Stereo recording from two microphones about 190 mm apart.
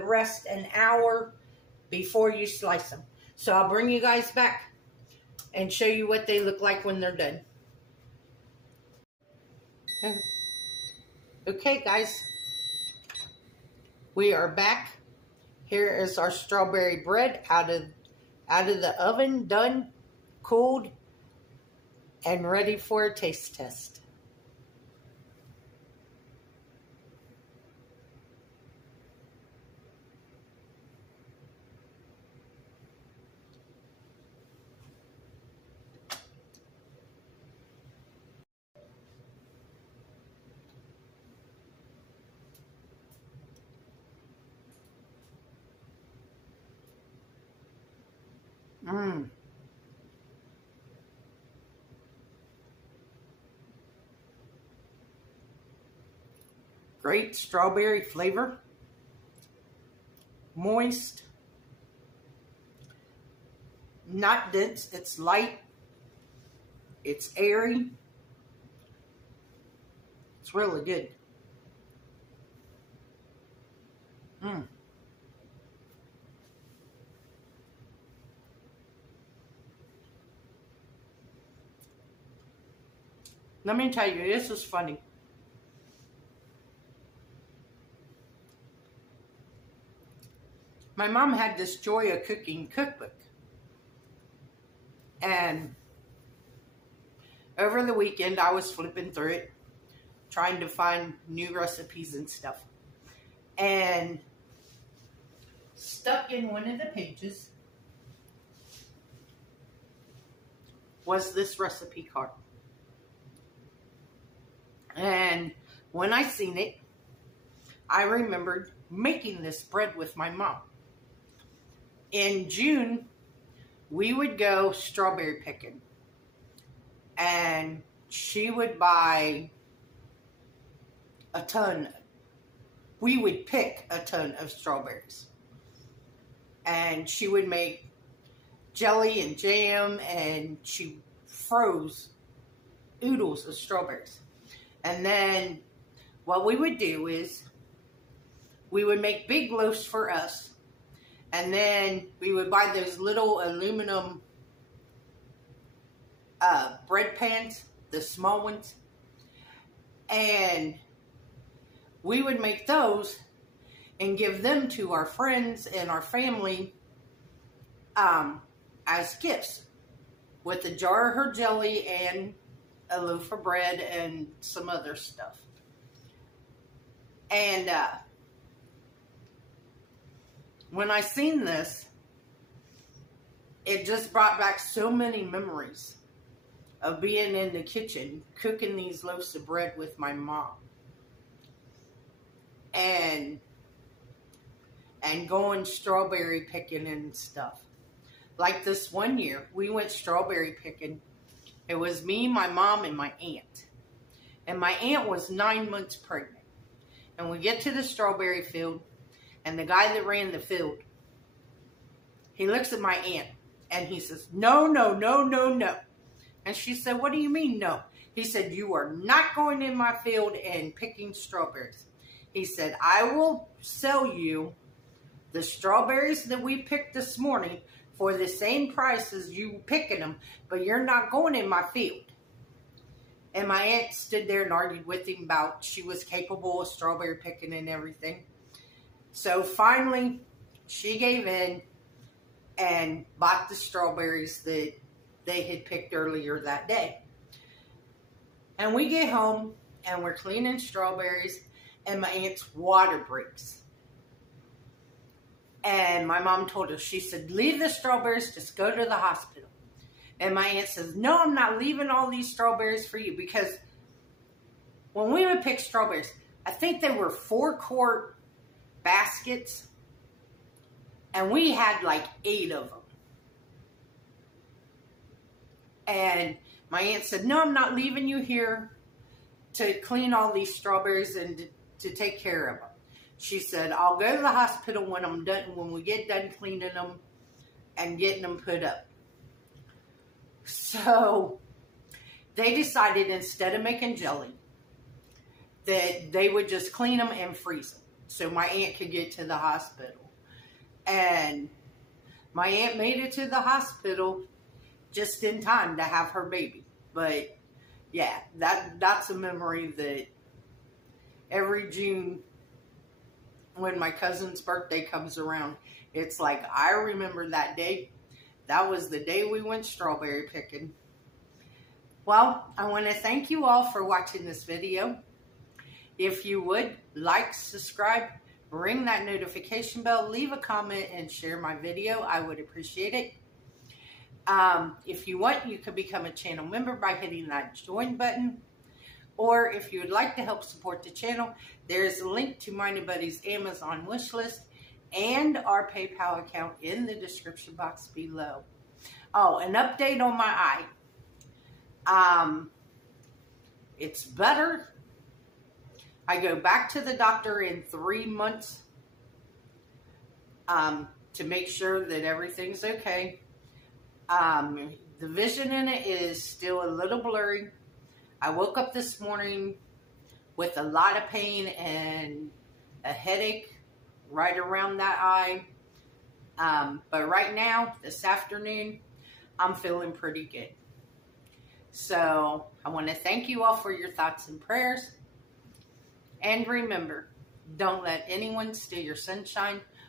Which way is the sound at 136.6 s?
15° right (ahead or behind).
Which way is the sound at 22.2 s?
20° left (ahead or behind).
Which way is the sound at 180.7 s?
5° right (ahead or behind).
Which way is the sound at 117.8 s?
15° right (ahead or behind).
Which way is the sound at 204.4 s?
10° right (ahead or behind).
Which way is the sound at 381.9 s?
10° right (ahead or behind).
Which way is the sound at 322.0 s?
15° right (ahead or behind).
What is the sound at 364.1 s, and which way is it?
A woman's voice, 15° right (ahead or behind).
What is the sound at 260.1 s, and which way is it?
Speech, 10° right (ahead or behind).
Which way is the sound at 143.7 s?
20° right (ahead or behind).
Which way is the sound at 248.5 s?
20° right (ahead or behind).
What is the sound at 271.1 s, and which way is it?
Speech, 10° right (ahead or behind).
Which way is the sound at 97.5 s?
10° right (ahead or behind).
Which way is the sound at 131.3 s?
15° right (ahead or behind).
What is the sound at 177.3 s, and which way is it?
Speech, 5° right (ahead or behind).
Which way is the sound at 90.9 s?
20° right (ahead or behind).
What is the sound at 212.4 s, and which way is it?
Speech, 10° right (ahead or behind).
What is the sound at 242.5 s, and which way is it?
Speech, 15° right (ahead or behind).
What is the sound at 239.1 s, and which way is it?
Speech, 15° right (ahead or behind).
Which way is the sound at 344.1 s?
5° right (ahead or behind).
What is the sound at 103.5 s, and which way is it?
Speech, 10° right (ahead or behind).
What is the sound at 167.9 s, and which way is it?
A woman's voice, 15° right (ahead or behind).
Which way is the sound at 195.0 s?
15° right (ahead or behind).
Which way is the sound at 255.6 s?
10° right (ahead or behind).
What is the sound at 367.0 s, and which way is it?
Speech, 15° right (ahead or behind).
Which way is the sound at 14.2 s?
25° left (ahead or behind).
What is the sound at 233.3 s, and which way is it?
Speech, 15° right (ahead or behind).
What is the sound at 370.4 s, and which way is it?
Speech, 15° right (ahead or behind).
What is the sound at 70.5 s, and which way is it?
Speech, 15° right (ahead or behind).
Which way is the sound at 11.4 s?
25° left (ahead or behind).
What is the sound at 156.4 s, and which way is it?
Speech, 15° right (ahead or behind).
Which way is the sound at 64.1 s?
20° right (ahead or behind).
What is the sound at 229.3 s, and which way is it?
Speech, 15° right (ahead or behind).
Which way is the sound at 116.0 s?
5° right (ahead or behind).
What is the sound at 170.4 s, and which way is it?
Speech, 15° right (ahead or behind).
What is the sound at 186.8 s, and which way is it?
Speech, 15° right (ahead or behind).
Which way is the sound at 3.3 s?
35° left (ahead or behind).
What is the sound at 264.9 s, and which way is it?
Speech, 10° right (ahead or behind).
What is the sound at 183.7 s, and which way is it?
Speech, 15° right (ahead or behind).